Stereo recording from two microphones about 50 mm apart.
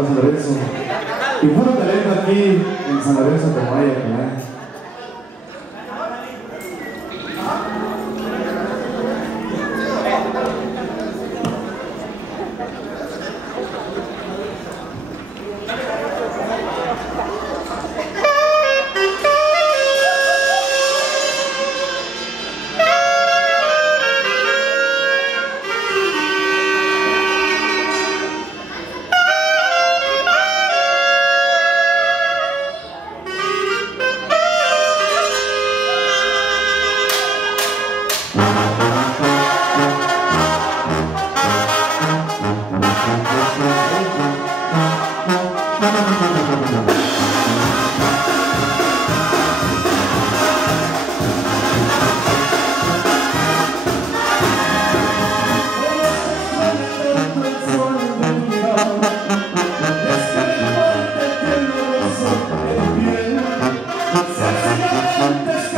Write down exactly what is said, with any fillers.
San Lorenzo. Y puro talento aquí en San Lorenzo de Maya, ¿verdad?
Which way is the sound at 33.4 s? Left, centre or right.
Centre.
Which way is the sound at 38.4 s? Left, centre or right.
Left.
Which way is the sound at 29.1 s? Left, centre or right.
Centre.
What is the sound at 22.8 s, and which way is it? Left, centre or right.
Music, centre.